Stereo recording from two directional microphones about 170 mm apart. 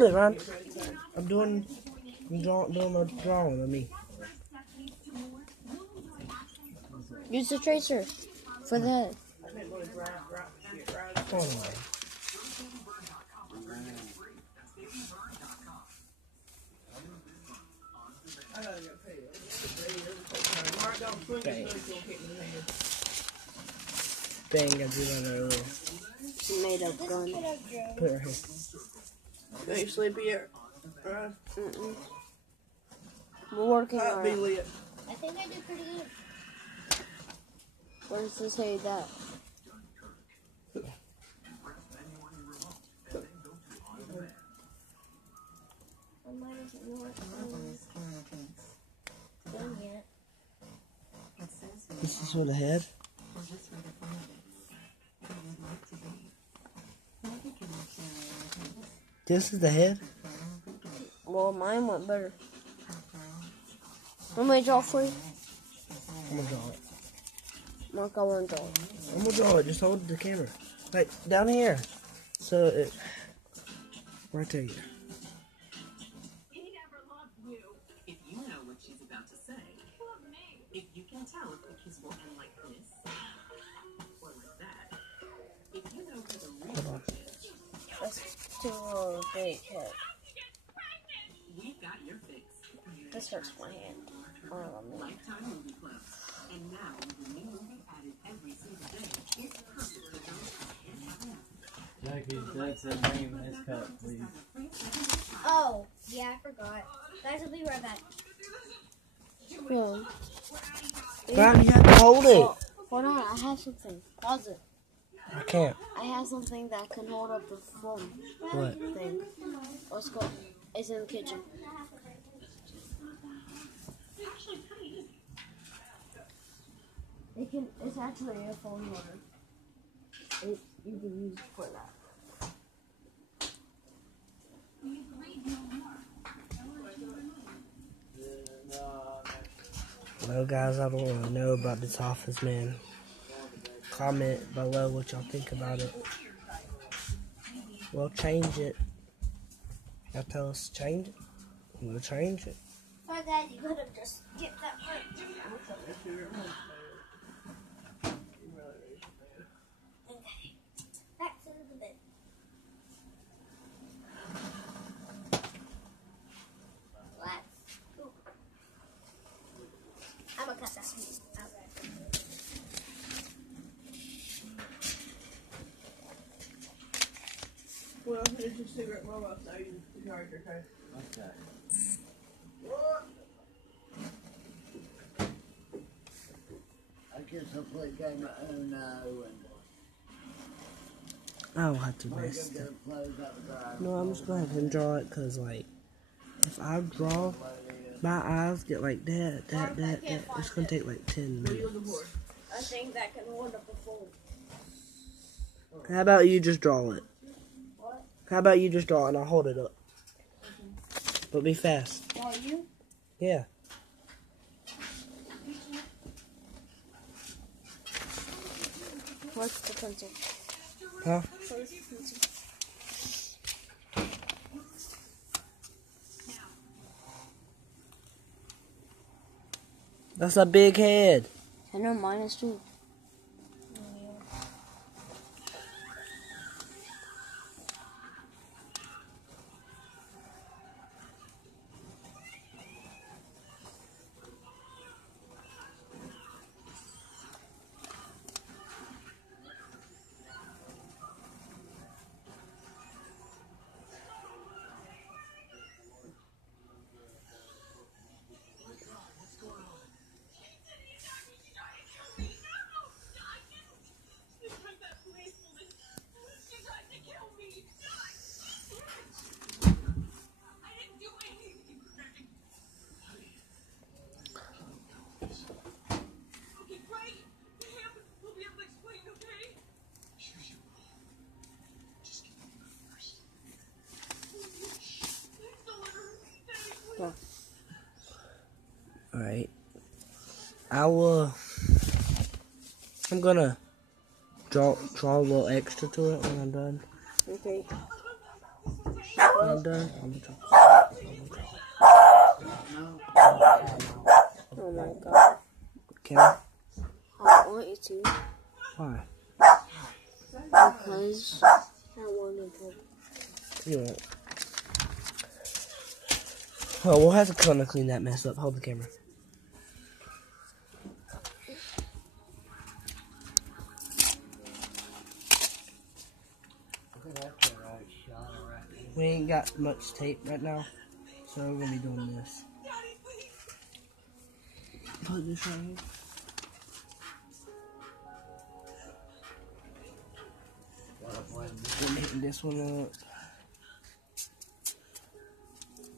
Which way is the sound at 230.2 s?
10° right (ahead or behind).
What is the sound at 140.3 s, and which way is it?
Speech, centre (ahead or behind).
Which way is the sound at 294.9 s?
5° left (ahead or behind).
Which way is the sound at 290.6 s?
15° right (ahead or behind).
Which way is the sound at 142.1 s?
10° right (ahead or behind).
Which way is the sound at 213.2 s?
Centre (ahead or behind).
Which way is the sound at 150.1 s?
Centre (ahead or behind).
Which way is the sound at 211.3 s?
5° right (ahead or behind).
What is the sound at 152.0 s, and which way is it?
Speech, centre (ahead or behind).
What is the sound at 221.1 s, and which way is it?
Speech, 10° right (ahead or behind).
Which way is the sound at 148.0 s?
5° left (ahead or behind).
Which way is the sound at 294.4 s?
Centre (ahead or behind).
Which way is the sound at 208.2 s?
10° right (ahead or behind).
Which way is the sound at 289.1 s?
10° right (ahead or behind).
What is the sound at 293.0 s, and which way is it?
Speech, centre (ahead or behind).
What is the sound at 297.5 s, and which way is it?
Speech, 15° left (ahead or behind).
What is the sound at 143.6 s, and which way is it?
Speech, centre (ahead or behind).